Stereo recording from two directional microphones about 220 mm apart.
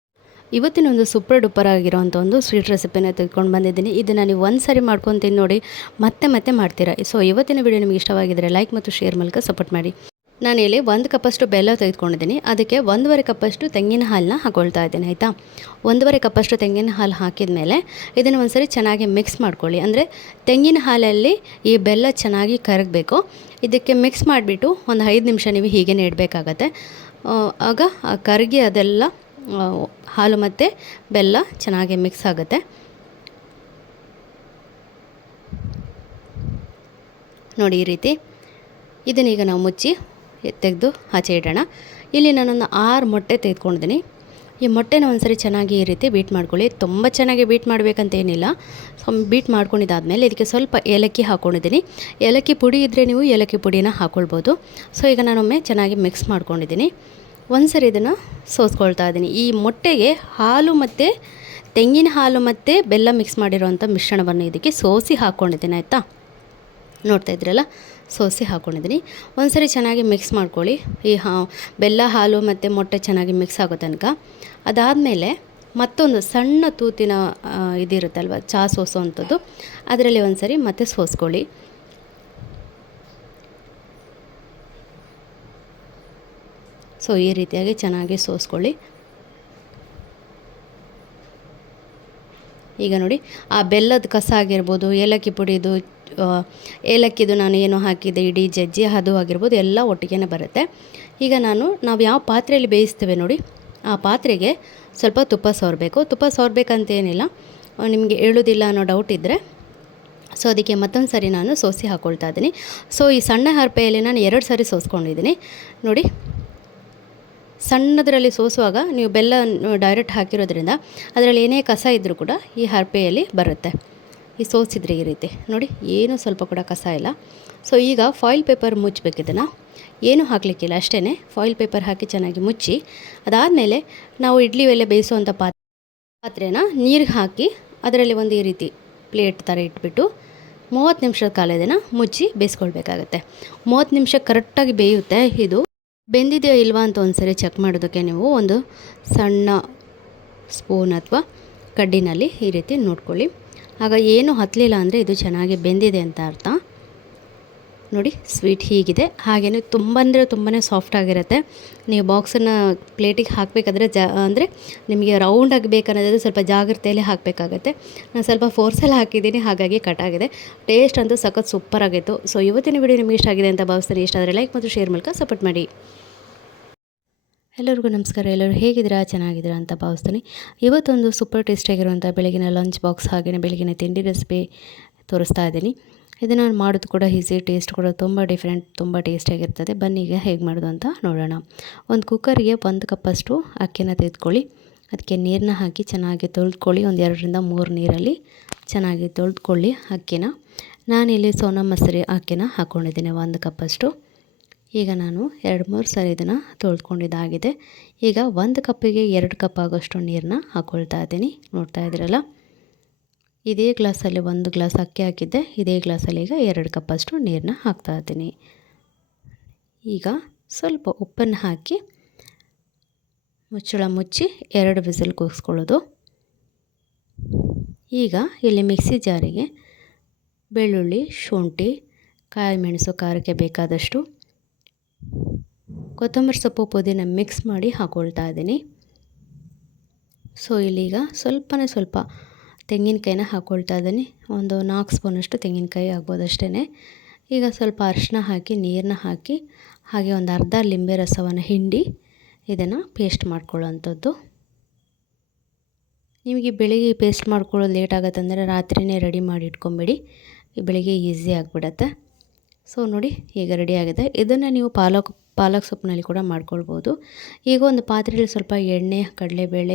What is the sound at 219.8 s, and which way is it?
Speech, 40° left (ahead or behind).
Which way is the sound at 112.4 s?
40° left (ahead or behind).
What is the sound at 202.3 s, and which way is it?
Speech, 45° left (ahead or behind).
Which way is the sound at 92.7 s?
35° left (ahead or behind).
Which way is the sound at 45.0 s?
35° left (ahead or behind).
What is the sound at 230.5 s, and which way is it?
A woman's voice, 40° left (ahead or behind).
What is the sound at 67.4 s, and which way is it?
A woman's voice, 40° left (ahead or behind).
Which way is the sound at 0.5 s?
35° left (ahead or behind).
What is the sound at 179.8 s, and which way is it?
A woman's voice, 40° left (ahead or behind).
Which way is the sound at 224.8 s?
40° left (ahead or behind).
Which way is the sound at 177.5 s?
40° left (ahead or behind).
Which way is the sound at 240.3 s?
40° left (ahead or behind).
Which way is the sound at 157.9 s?
35° left (ahead or behind).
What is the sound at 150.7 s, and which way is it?
Speech, 40° left (ahead or behind).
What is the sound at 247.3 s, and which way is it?
A woman's voice, 40° left (ahead or behind).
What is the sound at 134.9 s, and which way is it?
Speech, 35° left (ahead or behind).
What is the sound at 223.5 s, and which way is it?
Speech, 40° left (ahead or behind).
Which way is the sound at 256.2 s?
40° left (ahead or behind).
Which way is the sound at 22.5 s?
40° left (ahead or behind).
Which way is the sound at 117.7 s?
30° left (ahead or behind).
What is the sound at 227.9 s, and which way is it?
A woman's voice, 45° left (ahead or behind).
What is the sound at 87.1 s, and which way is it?
A woman's voice, 35° left (ahead or behind).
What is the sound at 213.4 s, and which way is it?
Speech, 40° left (ahead or behind).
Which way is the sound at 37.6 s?
40° left (ahead or behind).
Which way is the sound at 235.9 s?
40° left (ahead or behind).